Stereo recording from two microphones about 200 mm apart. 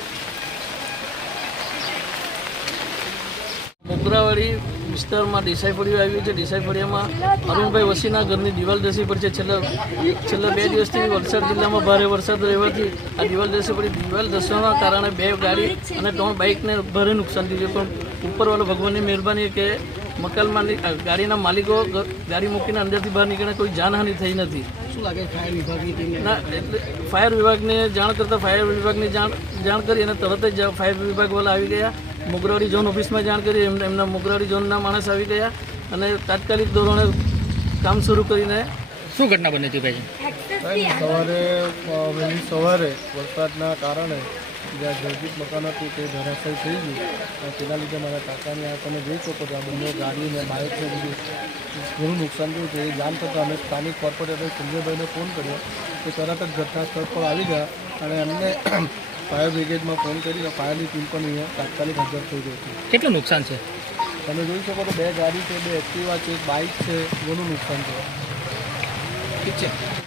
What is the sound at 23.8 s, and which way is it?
Speech, 15° right (ahead or behind).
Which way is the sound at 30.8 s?
15° right (ahead or behind).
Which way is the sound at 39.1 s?
50° right (ahead or behind).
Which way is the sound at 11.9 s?
20° right (ahead or behind).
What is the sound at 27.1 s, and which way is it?
Speech, 15° right (ahead or behind).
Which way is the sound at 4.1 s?
20° right (ahead or behind).